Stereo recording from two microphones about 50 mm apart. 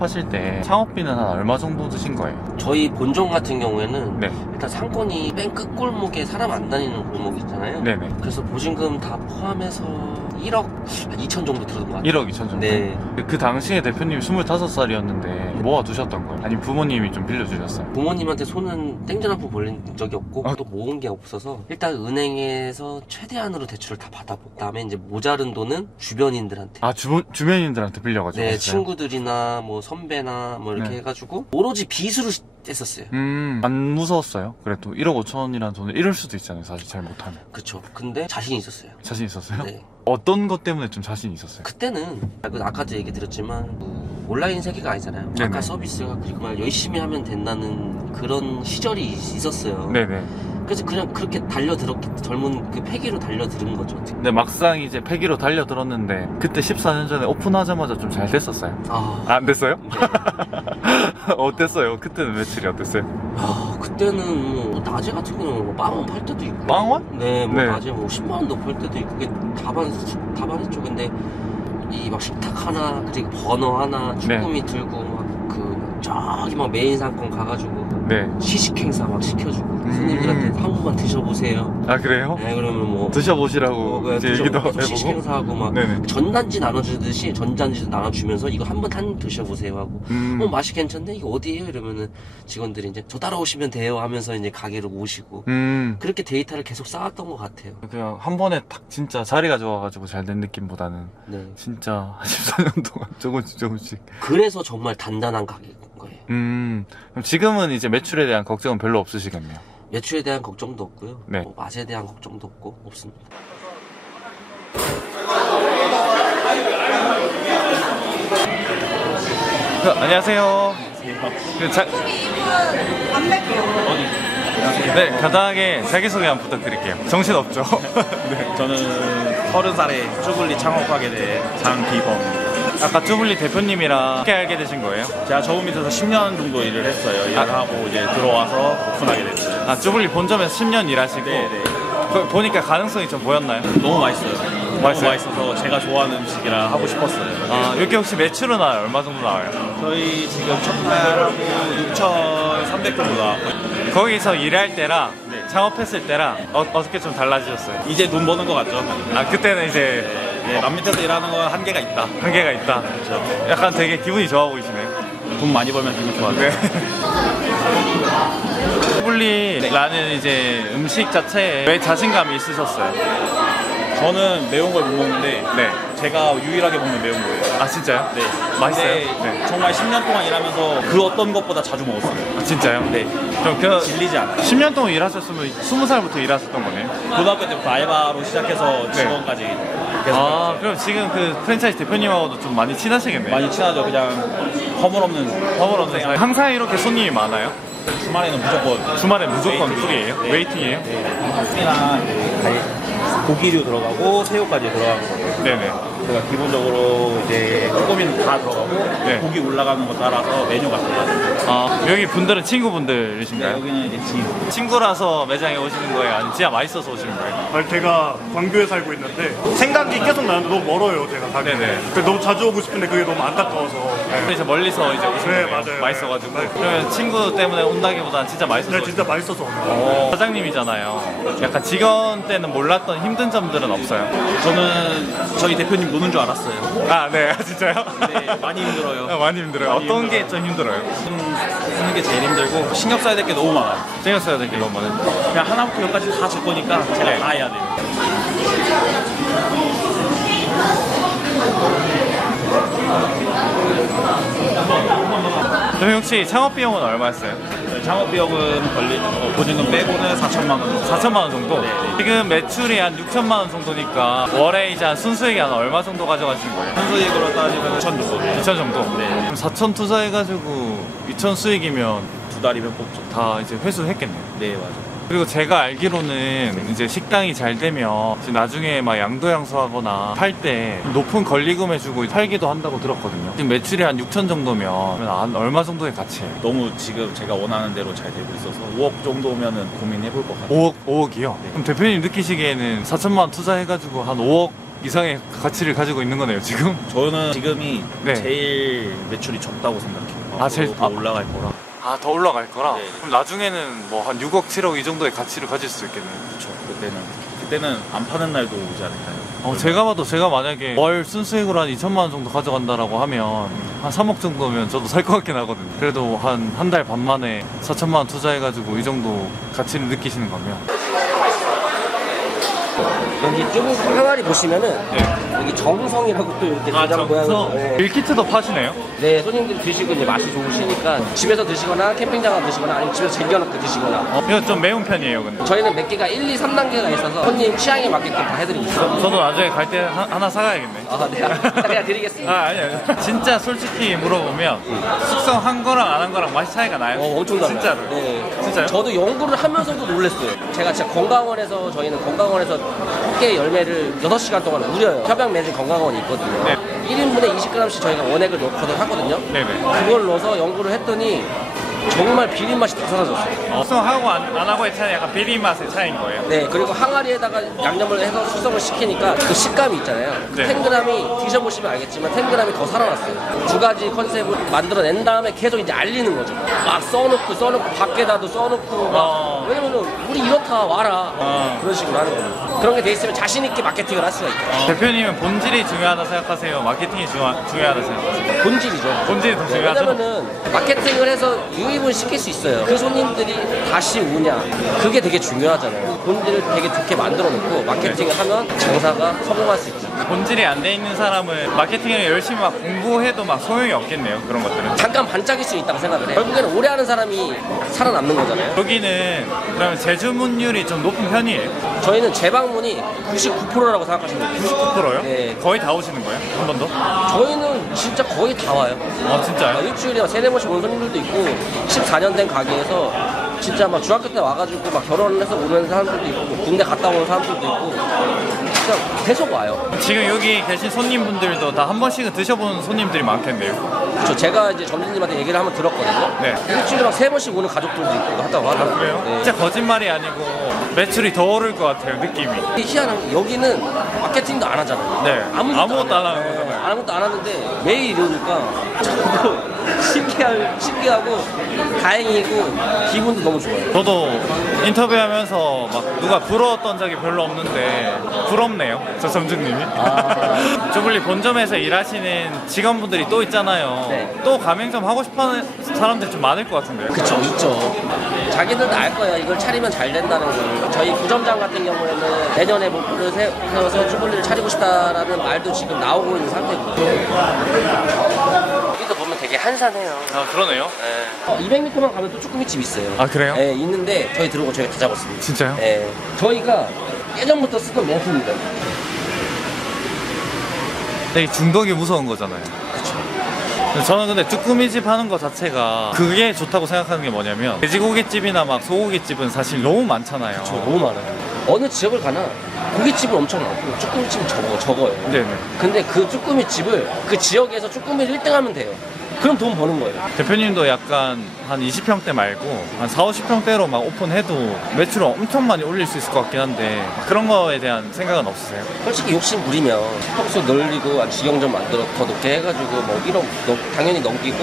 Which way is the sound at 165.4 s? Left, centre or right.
Right.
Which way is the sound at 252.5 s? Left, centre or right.
Centre.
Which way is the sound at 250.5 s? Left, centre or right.
Centre.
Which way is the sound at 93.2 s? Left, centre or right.
Centre.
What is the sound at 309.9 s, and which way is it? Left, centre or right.
Speech, centre.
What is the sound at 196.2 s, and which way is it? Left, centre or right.
Speech, right.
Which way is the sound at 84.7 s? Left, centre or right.
Centre.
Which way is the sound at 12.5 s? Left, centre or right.
Left.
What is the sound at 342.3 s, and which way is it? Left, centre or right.
Speech, right.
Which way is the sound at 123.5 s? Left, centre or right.
Right.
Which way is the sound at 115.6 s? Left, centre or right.
Right.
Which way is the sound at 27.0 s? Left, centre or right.
Centre.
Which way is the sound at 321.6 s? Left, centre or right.
Centre.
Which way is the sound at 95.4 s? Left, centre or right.
Centre.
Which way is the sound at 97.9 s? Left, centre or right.
Centre.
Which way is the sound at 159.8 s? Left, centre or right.
Centre.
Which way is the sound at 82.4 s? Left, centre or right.
Centre.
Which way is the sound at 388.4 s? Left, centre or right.
Centre.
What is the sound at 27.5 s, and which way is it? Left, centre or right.
Speech, centre.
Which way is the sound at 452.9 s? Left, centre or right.
Centre.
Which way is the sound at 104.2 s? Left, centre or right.
Centre.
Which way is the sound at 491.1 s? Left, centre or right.
Centre.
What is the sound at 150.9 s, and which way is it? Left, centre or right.
A man's voice, centre.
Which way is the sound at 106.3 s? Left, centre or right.
Centre.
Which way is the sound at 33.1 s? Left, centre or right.
Centre.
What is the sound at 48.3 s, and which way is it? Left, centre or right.
A man's voice, centre.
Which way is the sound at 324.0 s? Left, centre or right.
Left.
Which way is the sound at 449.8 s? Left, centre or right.
Centre.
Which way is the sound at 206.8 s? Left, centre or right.
Left.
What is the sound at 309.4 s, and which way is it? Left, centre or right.
Speech, centre.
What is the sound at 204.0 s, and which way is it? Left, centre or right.
Speech, left.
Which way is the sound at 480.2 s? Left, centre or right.
Centre.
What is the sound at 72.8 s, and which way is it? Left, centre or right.
Speech, centre.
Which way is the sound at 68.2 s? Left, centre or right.
Centre.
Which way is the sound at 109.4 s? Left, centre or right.
Centre.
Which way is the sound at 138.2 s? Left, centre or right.
Left.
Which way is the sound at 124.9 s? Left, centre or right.
Centre.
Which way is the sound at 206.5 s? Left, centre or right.
Centre.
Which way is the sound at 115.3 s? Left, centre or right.
Centre.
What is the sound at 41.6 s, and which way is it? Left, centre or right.
A man's voice, centre.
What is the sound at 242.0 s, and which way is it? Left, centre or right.
Speech, centre.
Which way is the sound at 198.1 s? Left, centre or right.
Centre.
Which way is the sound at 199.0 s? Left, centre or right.
Centre.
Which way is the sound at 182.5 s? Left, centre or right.
Centre.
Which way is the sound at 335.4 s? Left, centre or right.
Centre.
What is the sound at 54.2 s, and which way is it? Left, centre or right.
Speech, right.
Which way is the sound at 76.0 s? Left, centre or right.
Centre.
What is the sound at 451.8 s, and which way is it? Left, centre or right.
Speech, centre.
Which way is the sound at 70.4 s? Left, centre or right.
Centre.